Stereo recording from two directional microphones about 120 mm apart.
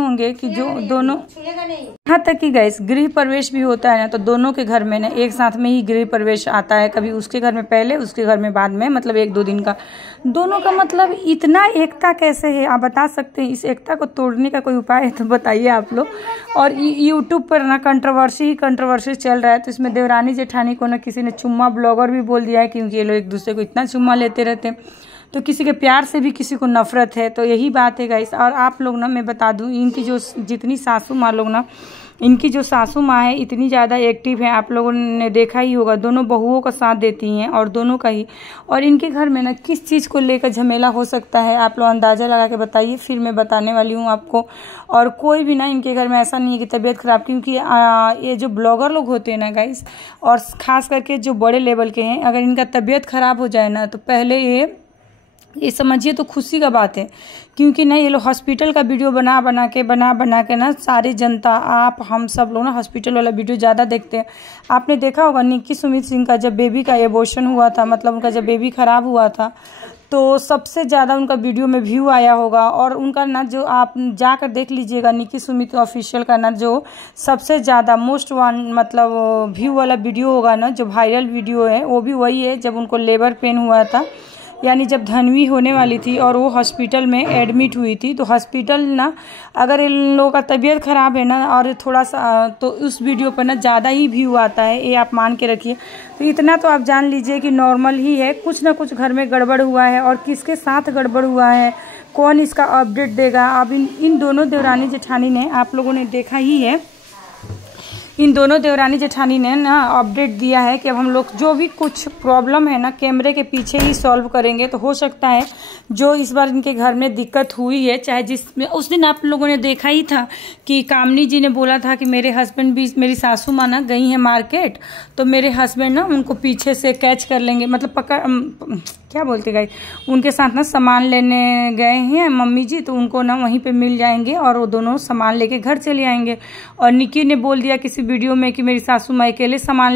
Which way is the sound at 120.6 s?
75° left (ahead or behind).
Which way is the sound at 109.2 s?
35° left (ahead or behind).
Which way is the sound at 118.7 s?
50° left (ahead or behind).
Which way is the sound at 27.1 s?
5° right (ahead or behind).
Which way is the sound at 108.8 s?
15° left (ahead or behind).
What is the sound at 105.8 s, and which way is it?
Speech, 65° left (ahead or behind).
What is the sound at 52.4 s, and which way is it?
Speech, 50° left (ahead or behind).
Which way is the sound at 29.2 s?
30° right (ahead or behind).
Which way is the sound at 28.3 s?
30° right (ahead or behind).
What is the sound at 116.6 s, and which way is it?
A woman's voice, 25° left (ahead or behind).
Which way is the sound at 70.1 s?
20° left (ahead or behind).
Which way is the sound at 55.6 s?
60° left (ahead or behind).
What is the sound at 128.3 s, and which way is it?
Speech, 10° left (ahead or behind).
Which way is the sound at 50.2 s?
30° left (ahead or behind).